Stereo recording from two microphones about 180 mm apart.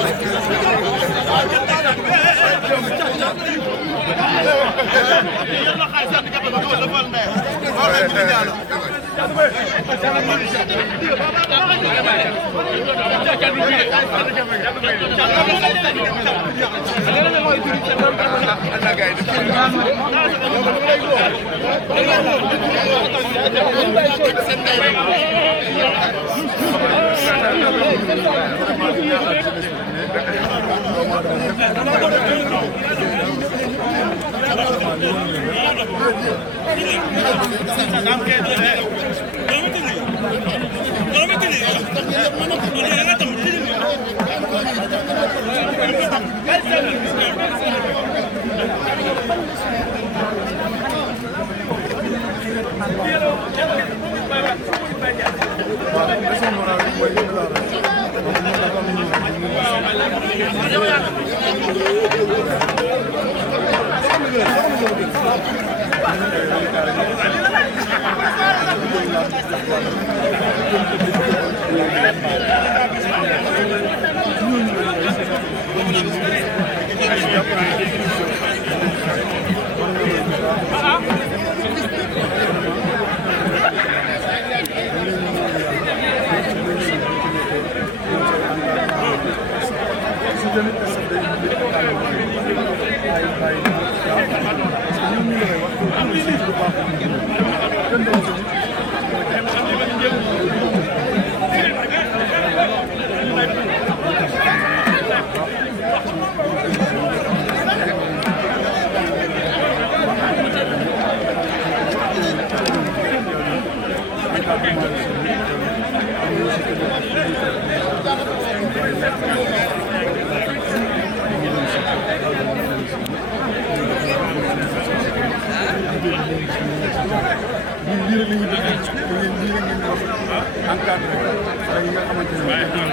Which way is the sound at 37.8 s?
45° right (ahead or behind).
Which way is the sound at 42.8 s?
50° right (ahead or behind).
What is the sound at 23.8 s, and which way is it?
Chatter, 60° right (ahead or behind).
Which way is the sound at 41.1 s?
50° right (ahead or behind).